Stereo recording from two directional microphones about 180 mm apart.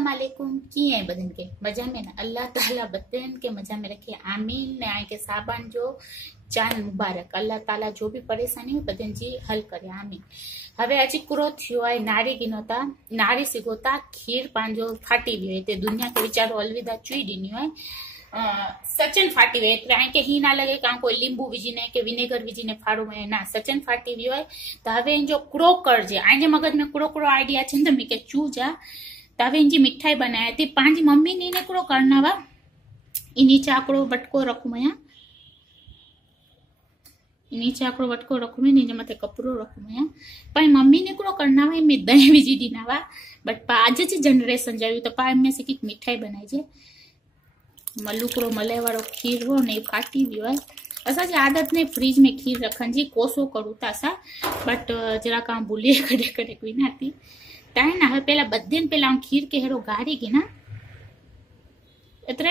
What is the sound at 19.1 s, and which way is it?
A woman's voice, 15° right (ahead or behind).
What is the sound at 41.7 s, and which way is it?
Speech, 5° left (ahead or behind).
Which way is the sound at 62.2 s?
5° right (ahead or behind).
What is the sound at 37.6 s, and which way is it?
A woman's voice, 5° right (ahead or behind).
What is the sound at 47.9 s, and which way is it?
Speech, centre (ahead or behind).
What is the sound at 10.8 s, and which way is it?
A woman's voice, 10° right (ahead or behind).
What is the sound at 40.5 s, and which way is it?
A woman's voice, centre (ahead or behind).